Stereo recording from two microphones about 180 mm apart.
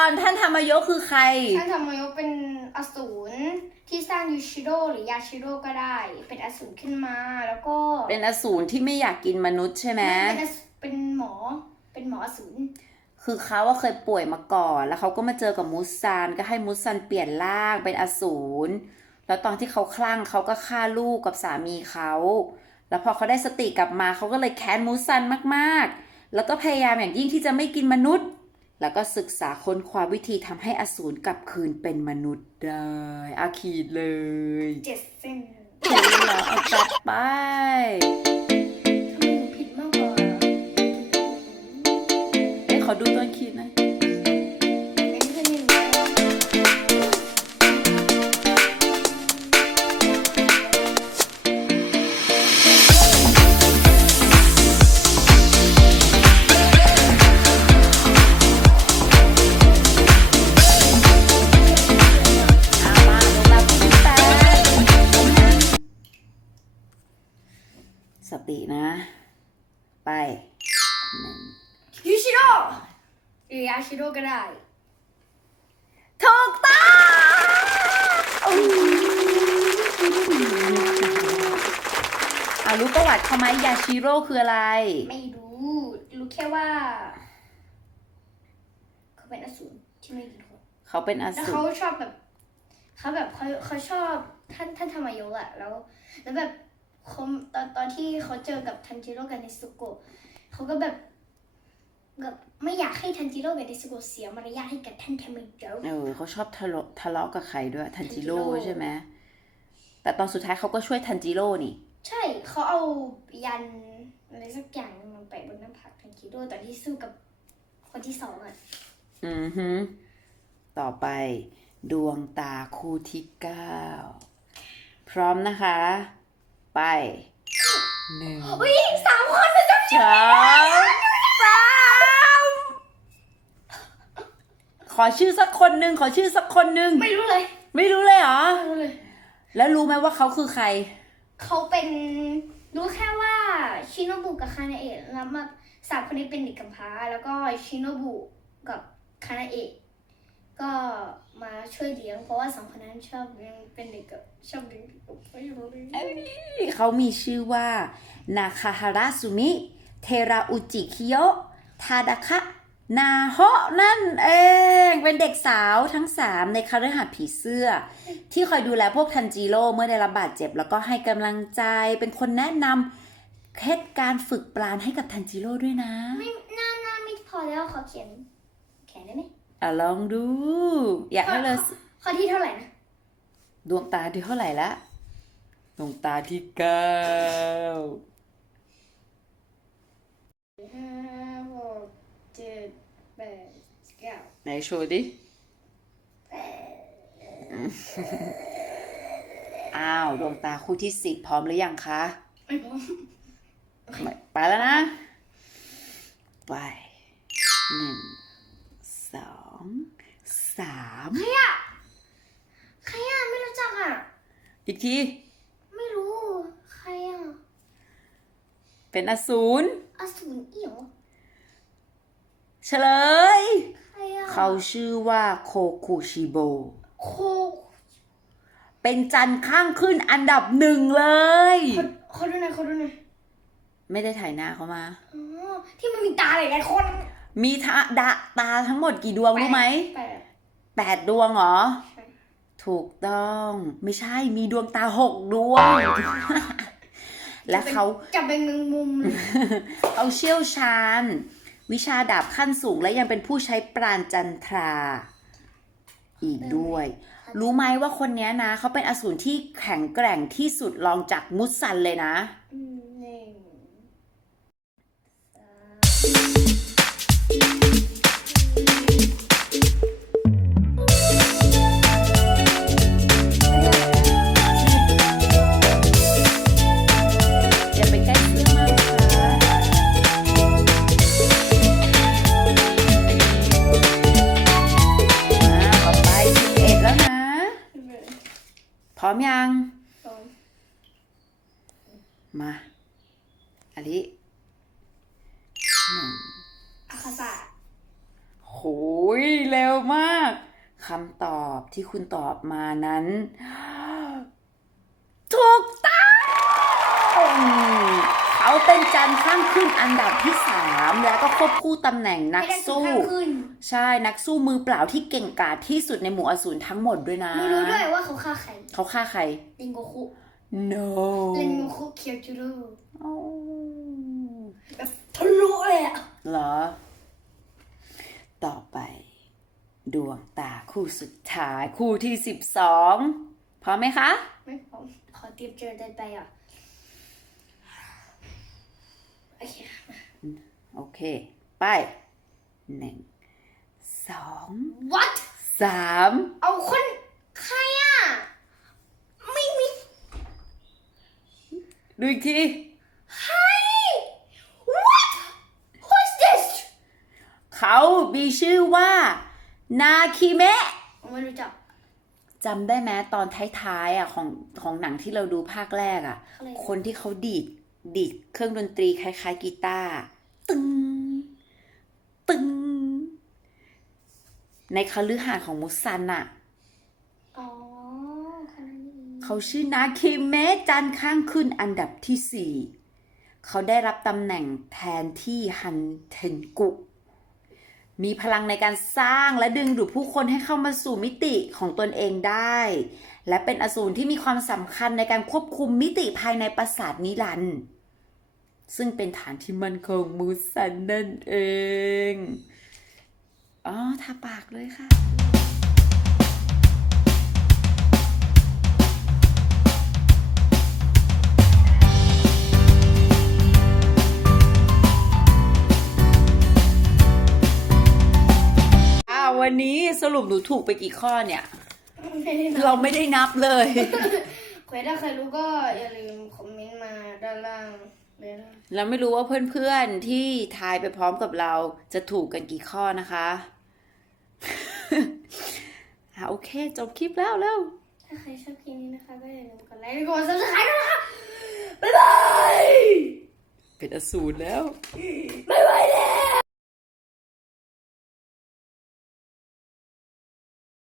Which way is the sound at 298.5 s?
5° left (ahead or behind).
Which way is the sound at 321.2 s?
Centre (ahead or behind).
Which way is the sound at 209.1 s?
5° left (ahead or behind).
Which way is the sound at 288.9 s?
Centre (ahead or behind).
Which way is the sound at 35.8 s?
Centre (ahead or behind).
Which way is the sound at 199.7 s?
10° left (ahead or behind).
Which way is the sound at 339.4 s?
Centre (ahead or behind).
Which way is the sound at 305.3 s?
10° left (ahead or behind).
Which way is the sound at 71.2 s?
Centre (ahead or behind).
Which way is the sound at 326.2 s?
10° left (ahead or behind).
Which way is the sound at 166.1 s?
10° left (ahead or behind).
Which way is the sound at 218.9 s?
10° left (ahead or behind).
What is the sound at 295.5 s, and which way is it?
Music, centre (ahead or behind).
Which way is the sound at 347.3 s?
Centre (ahead or behind).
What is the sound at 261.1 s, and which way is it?
A woman's voice, 10° left (ahead or behind).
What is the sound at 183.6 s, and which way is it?
Speech, 5° left (ahead or behind).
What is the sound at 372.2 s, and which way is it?
Humming, 5° left (ahead or behind).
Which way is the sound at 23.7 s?
5° left (ahead or behind).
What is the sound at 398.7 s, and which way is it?
A woman's voice, 10° left (ahead or behind).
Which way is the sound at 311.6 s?
10° left (ahead or behind).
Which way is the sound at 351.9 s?
10° left (ahead or behind).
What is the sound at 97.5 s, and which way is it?
Speech, centre (ahead or behind).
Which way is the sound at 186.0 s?
Centre (ahead or behind).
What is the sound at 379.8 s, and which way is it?
A woman's voice, 10° left (ahead or behind).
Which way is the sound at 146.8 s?
5° left (ahead or behind).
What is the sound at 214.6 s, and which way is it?
A woman's voice, 5° left (ahead or behind).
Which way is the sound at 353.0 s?
Centre (ahead or behind).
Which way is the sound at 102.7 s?
Centre (ahead or behind).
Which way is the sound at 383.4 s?
15° left (ahead or behind).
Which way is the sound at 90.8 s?
Centre (ahead or behind).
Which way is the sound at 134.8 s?
5° left (ahead or behind).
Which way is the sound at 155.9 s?
10° left (ahead or behind).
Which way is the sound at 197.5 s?
5° left (ahead or behind).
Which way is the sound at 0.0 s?
10° left (ahead or behind).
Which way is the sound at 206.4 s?
5° left (ahead or behind).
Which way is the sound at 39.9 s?
Centre (ahead or behind).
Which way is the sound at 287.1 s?
10° left (ahead or behind).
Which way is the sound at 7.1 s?
Centre (ahead or behind).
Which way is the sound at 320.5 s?
10° left (ahead or behind).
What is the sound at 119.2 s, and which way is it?
A woman's voice, 5° left (ahead or behind).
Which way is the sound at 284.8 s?
Centre (ahead or behind).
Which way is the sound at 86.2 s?
Centre (ahead or behind).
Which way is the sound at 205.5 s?
5° left (ahead or behind).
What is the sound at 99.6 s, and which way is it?
Speech, 10° right (ahead or behind).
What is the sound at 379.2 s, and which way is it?
Speech, 15° left (ahead or behind).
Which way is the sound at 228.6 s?
15° left (ahead or behind).